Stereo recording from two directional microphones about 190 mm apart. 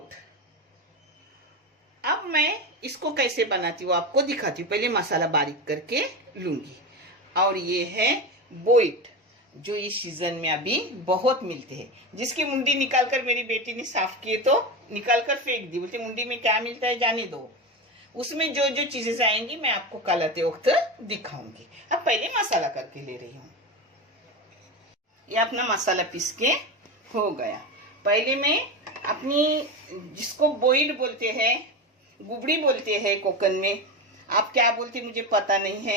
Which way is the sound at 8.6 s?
40° right (ahead or behind).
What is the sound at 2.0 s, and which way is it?
A woman's voice, 55° right (ahead or behind).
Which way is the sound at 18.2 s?
30° right (ahead or behind).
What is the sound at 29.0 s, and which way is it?
Speech, 45° right (ahead or behind).